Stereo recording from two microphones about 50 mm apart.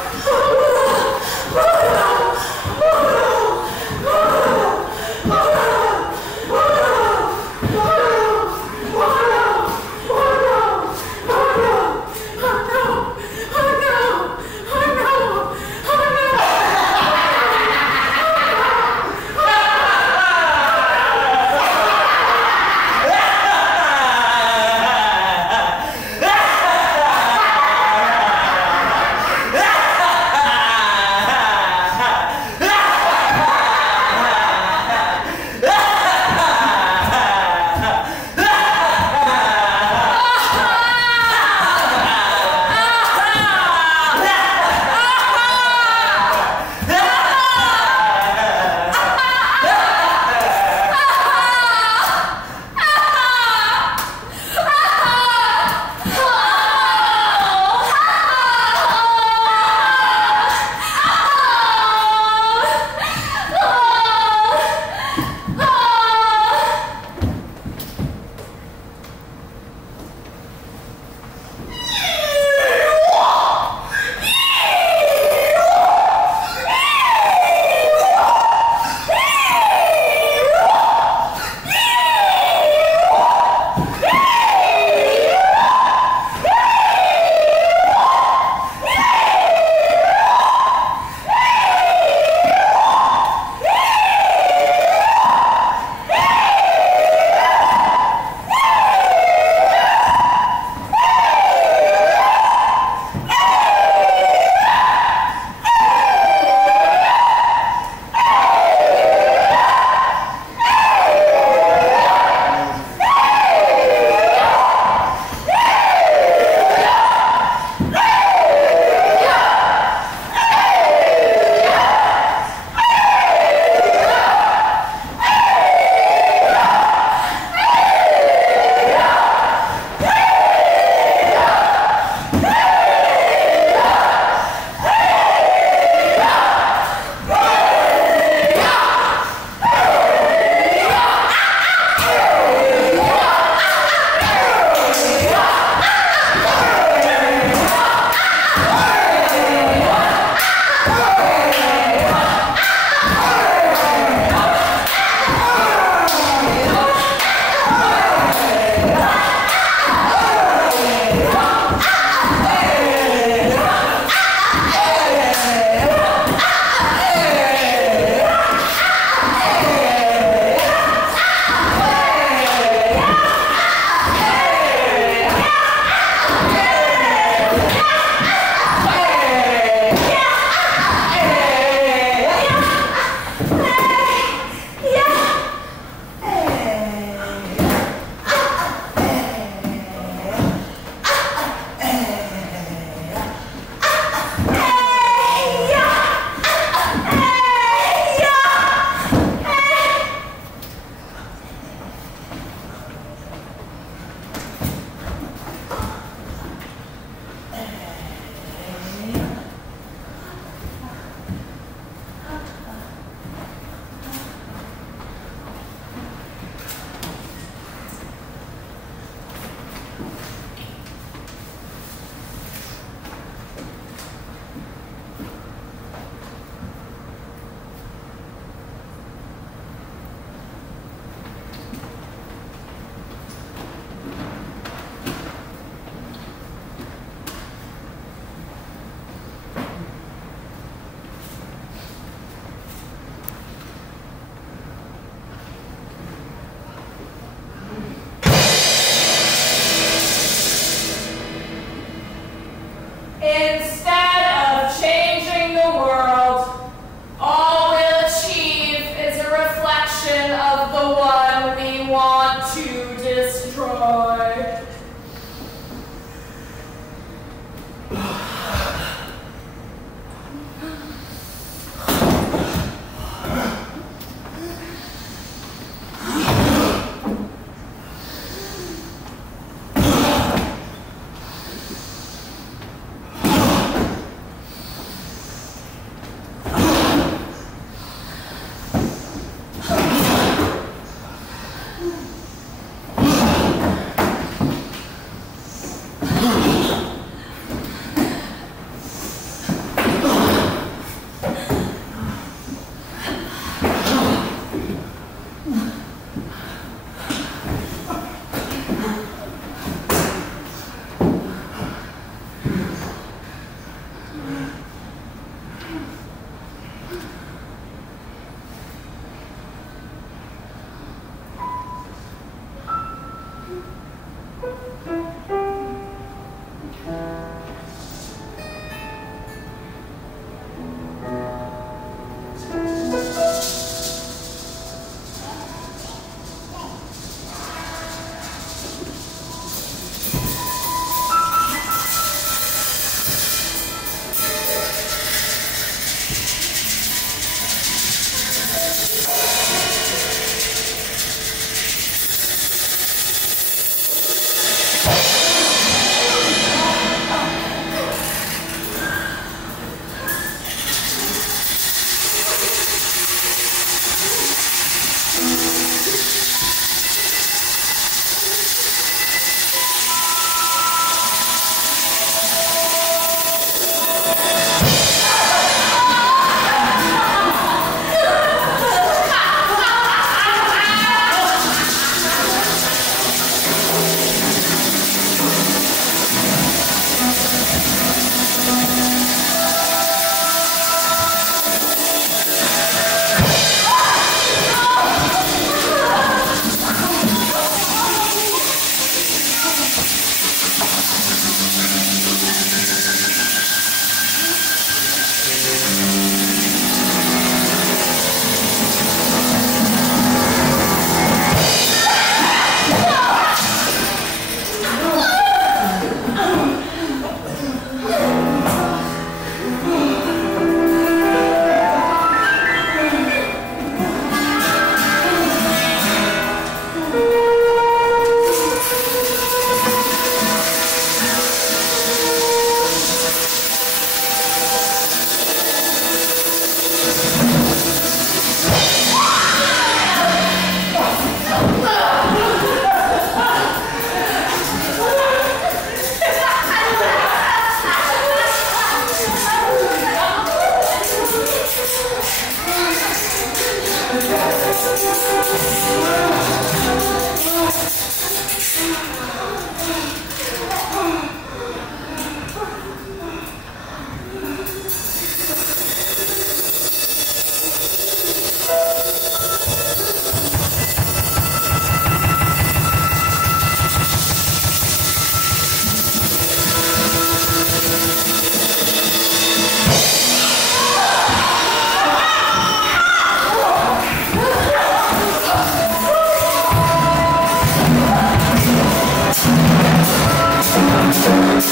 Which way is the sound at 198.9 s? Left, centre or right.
Centre.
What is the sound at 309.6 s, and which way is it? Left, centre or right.
Thump, centre.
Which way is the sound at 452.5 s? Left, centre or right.
Centre.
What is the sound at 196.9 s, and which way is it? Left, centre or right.
Children playing, centre.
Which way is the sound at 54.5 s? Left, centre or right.
Centre.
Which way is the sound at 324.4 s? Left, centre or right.
Centre.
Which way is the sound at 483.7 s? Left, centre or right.
Centre.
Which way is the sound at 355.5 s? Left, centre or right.
Centre.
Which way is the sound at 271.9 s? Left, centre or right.
Centre.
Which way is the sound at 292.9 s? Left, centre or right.
Centre.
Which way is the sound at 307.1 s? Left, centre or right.
Centre.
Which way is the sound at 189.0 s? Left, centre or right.
Centre.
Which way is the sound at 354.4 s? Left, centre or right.
Centre.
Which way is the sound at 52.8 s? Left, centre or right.
Centre.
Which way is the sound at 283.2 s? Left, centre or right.
Centre.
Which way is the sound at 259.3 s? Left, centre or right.
Centre.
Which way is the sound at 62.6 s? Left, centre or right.
Centre.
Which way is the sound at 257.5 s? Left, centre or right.
Centre.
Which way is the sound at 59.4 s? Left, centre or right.
Centre.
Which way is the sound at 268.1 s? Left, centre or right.
Centre.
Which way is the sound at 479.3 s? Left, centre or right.
Centre.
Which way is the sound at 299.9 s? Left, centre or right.
Centre.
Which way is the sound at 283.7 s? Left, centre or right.
Centre.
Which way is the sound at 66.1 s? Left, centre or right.
Centre.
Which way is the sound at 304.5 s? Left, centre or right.
Centre.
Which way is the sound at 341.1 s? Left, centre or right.
Centre.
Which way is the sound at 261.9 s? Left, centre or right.
Centre.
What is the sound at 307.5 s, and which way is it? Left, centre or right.
Train, centre.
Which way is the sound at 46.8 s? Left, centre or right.
Centre.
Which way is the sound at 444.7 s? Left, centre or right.
Centre.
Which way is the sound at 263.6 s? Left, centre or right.
Centre.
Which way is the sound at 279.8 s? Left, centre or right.
Centre.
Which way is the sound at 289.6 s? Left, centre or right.
Centre.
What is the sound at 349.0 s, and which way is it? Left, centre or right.
Wood, centre.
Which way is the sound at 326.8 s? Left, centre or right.
Centre.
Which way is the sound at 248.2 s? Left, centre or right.
Centre.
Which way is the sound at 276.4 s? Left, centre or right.
Centre.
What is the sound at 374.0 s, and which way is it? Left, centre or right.
Music, centre.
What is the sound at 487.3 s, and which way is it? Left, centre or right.
Music, centre.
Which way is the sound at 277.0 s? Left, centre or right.
Centre.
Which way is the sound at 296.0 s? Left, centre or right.
Centre.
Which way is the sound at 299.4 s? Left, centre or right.
Centre.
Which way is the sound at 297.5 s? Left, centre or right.
Centre.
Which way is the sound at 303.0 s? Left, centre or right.
Centre.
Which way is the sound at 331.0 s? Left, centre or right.
Centre.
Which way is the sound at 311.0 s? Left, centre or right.
Centre.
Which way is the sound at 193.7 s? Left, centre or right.
Centre.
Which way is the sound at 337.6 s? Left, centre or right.
Centre.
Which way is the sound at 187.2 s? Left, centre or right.
Centre.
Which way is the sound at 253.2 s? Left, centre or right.
Centre.